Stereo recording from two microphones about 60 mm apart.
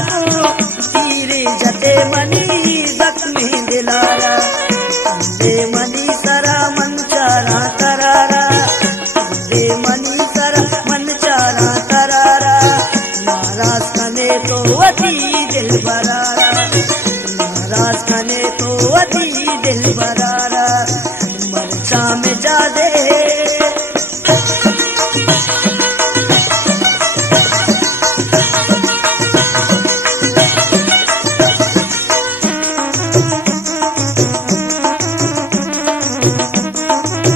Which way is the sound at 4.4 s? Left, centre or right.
Right.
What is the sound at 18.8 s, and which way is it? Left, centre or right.
Music, right.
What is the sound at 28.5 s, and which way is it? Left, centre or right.
Music, right.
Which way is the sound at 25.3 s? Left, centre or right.
Right.